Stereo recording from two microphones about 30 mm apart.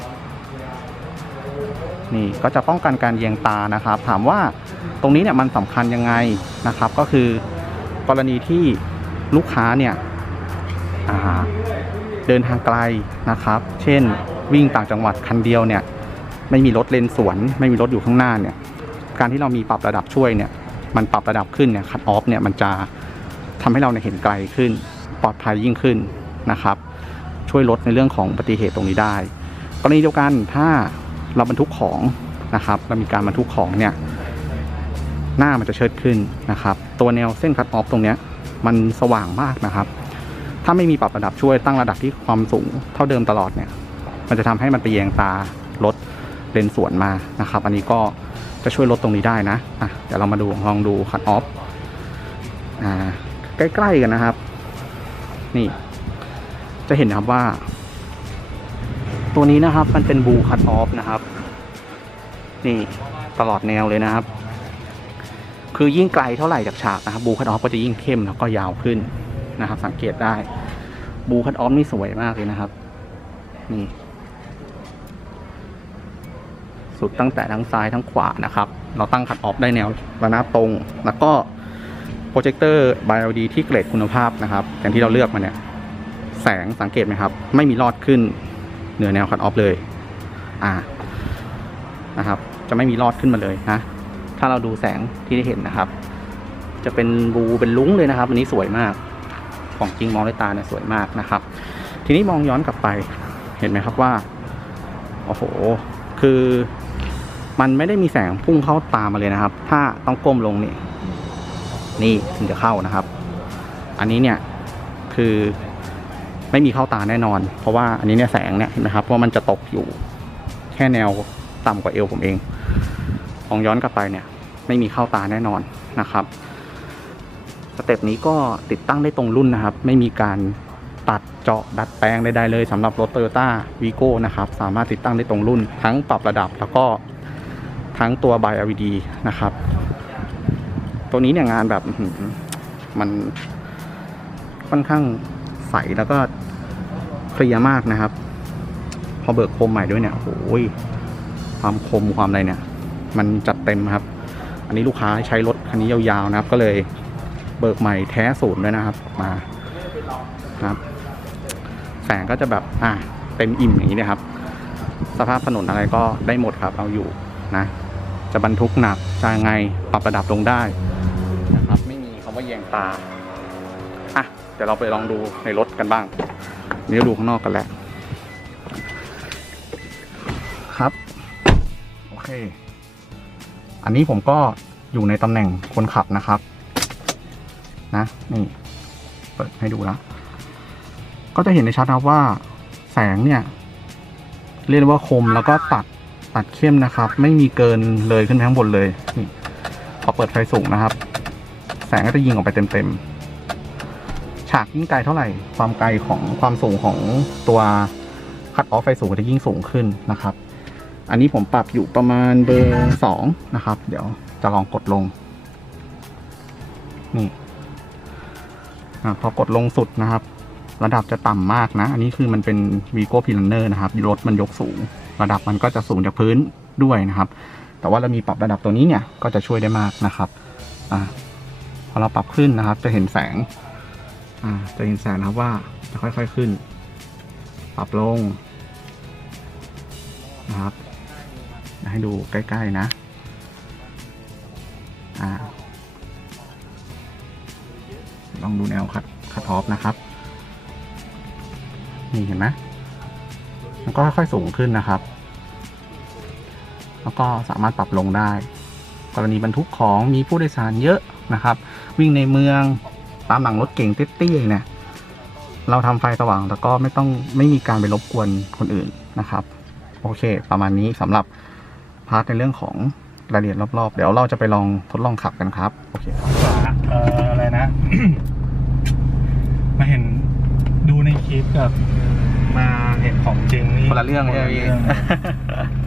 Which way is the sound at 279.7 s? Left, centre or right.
Centre.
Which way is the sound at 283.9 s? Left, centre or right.
Centre.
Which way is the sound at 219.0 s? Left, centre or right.
Centre.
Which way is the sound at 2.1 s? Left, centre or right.
Centre.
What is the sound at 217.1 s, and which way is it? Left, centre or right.
Speech, centre.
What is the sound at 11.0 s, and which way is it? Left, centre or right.
Speech, centre.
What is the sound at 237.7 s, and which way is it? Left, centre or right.
Speech, centre.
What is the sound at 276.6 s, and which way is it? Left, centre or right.
Vehicle, centre.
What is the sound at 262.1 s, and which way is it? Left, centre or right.
A man's voice, centre.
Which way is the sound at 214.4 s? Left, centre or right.
Centre.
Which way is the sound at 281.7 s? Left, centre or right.
Centre.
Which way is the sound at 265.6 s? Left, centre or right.
Centre.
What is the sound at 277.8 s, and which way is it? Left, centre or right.
Speech, right.